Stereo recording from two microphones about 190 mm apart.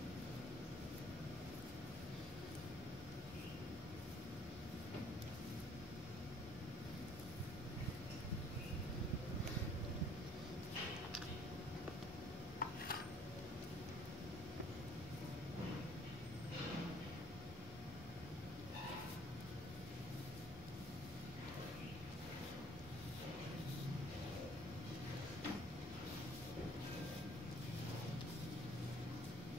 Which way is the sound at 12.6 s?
50° left (ahead or behind).